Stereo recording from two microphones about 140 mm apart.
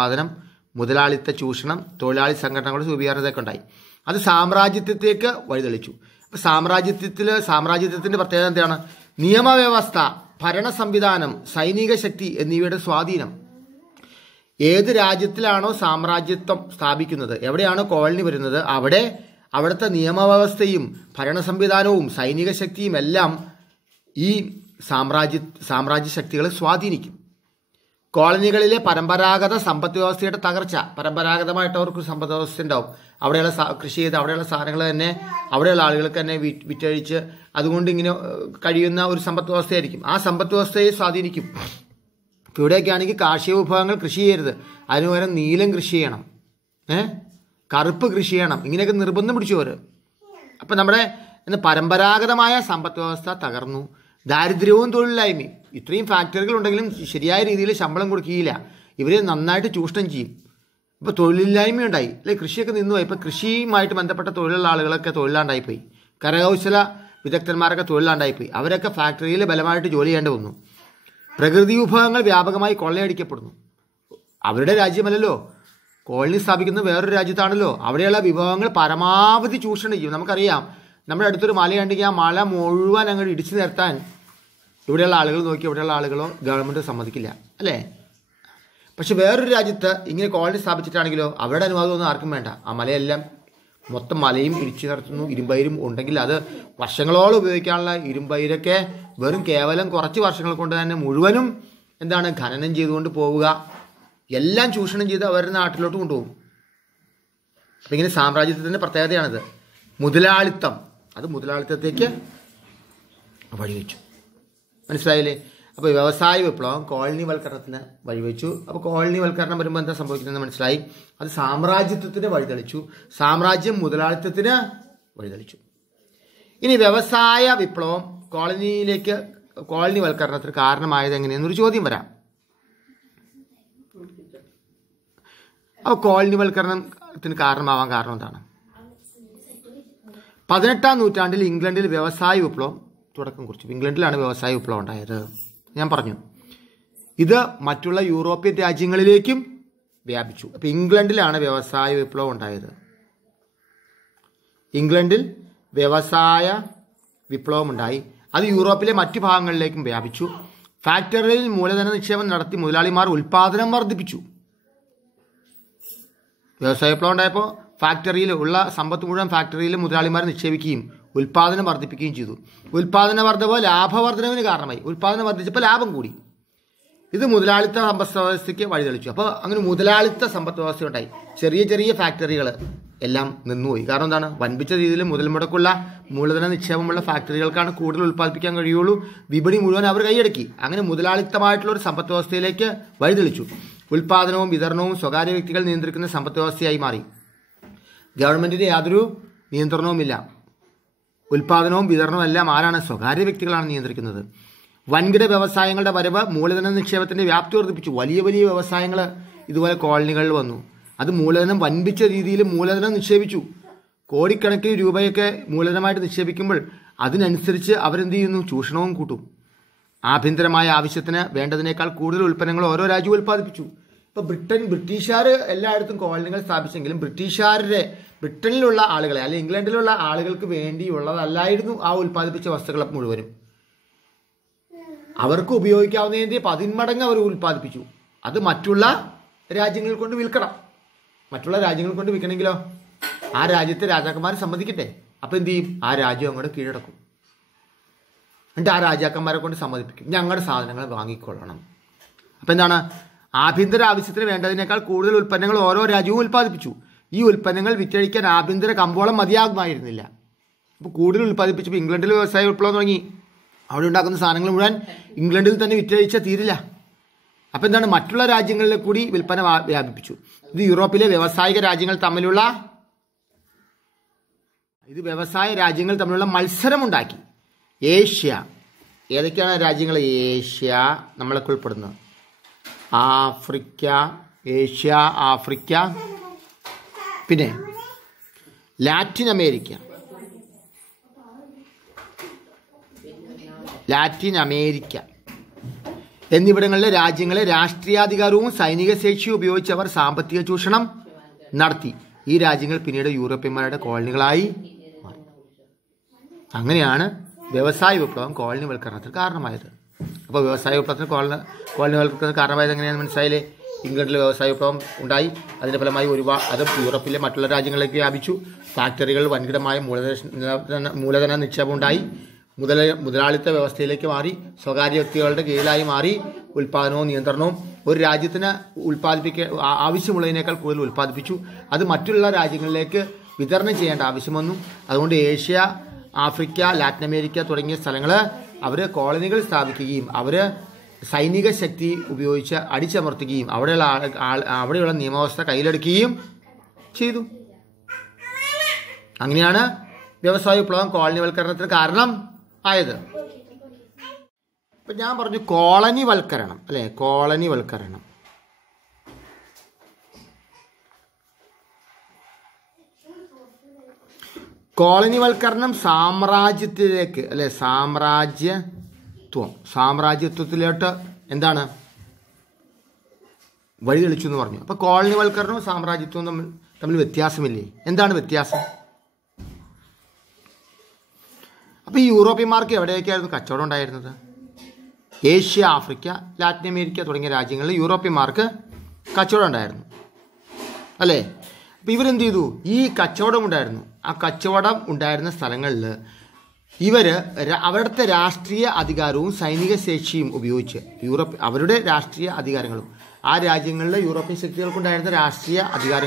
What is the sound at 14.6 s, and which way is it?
A man's voice, centre (ahead or behind).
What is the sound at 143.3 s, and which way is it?
A man's voice, 15° right (ahead or behind).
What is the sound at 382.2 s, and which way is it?
Speech, centre (ahead or behind).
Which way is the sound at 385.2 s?
5° right (ahead or behind).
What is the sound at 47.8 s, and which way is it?
A man's voice, 5° right (ahead or behind).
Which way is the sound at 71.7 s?
10° left (ahead or behind).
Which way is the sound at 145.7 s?
10° left (ahead or behind).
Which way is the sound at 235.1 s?
20° right (ahead or behind).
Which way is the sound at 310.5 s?
10° right (ahead or behind).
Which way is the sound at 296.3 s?
5° left (ahead or behind).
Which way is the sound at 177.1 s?
10° left (ahead or behind).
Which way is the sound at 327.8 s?
Centre (ahead or behind).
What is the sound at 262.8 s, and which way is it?
A man's voice, 5° right (ahead or behind).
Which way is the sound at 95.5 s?
10° right (ahead or behind).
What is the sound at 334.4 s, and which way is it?
A man's voice, 5° left (ahead or behind).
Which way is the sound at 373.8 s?
15° right (ahead or behind).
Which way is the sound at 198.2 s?
10° right (ahead or behind).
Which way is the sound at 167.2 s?
5° left (ahead or behind).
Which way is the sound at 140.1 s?
10° left (ahead or behind).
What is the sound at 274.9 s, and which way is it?
A man's voice, 15° left (ahead or behind).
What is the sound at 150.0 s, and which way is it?
Speech, 15° right (ahead or behind).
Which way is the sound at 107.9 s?
5° left (ahead or behind).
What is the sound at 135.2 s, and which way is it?
A man's voice, 10° left (ahead or behind).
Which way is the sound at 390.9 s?
Centre (ahead or behind).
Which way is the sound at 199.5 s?
5° left (ahead or behind).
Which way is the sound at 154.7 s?
15° right (ahead or behind).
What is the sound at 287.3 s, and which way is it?
A man's voice, centre (ahead or behind).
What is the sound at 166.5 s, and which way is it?
A man's voice, 5° left (ahead or behind).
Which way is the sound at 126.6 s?
5° left (ahead or behind).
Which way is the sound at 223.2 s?
20° right (ahead or behind).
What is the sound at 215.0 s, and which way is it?
Speech, 5° left (ahead or behind).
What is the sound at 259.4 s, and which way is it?
A man's voice, 10° right (ahead or behind).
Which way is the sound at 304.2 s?
15° right (ahead or behind).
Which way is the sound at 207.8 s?
10° right (ahead or behind).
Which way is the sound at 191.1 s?
5° left (ahead or behind).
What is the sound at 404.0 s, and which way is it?
Speech, 30° right (ahead or behind).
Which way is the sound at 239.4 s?
15° right (ahead or behind).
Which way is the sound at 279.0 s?
15° right (ahead or behind).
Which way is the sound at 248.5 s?
15° right (ahead or behind).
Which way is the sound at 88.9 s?
Centre (ahead or behind).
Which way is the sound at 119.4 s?
10° right (ahead or behind).